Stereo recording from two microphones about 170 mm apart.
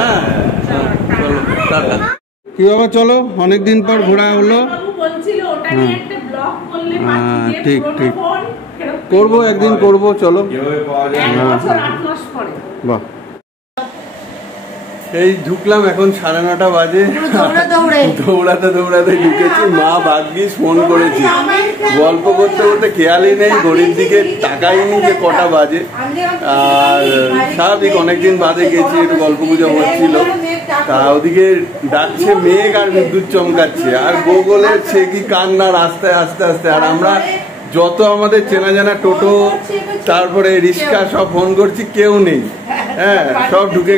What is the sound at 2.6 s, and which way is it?
A man's voice, 50° left (ahead or behind).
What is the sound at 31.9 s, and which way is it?
A man's voice, 10° right (ahead or behind).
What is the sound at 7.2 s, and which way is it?
A man's voice, 65° left (ahead or behind).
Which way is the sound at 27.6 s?
10° right (ahead or behind).